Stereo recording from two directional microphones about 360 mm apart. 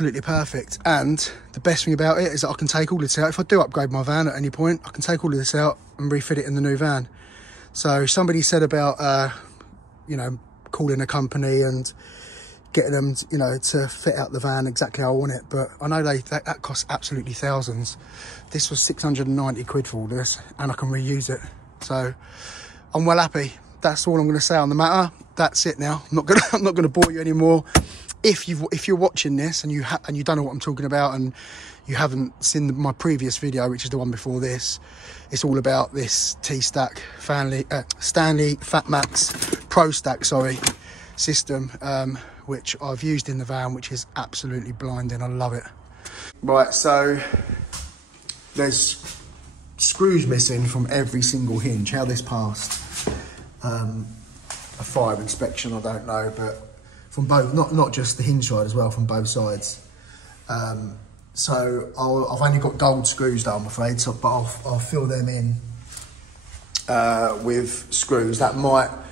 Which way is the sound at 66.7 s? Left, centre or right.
Centre.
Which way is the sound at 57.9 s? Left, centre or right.
Centre.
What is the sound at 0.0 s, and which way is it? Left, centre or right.
Speech, centre.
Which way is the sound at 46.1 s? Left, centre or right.
Centre.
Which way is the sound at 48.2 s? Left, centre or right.
Centre.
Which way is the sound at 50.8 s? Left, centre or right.
Centre.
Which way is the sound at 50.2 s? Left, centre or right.
Right.